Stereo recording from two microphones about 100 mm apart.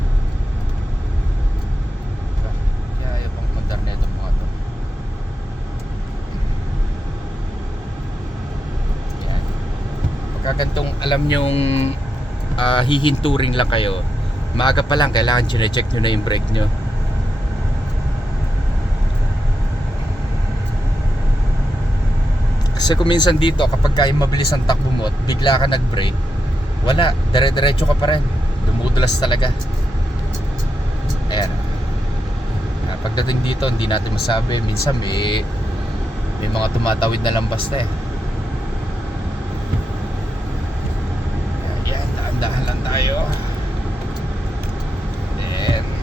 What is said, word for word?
Kaya ayaw pang mandar na itong mga to. Yan. Pagkagantong alam nyong uh, hihinturing lang kayo, maaga pa lang kailangan chine-check nyo na yung brake nyo. Kasi kung minsan dito kapag kaya mabilis ang takbo mo at bigla ka nag-brake, wala, dire-diretso ka pa rin, dumudulas talaga. Ayan. Pagdating dito hindi natin masabi, minsan may may mga tumatawid na lang basta eh. Ayan, dahan-dahan lang tayo.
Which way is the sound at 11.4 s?
90° left.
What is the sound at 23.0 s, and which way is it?
Speech, 50° left (ahead or behind).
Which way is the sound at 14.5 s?
50° left (ahead or behind).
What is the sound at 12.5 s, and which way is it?
Speech, 60° left (ahead or behind).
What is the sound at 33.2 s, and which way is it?
Speech, 50° left (ahead or behind).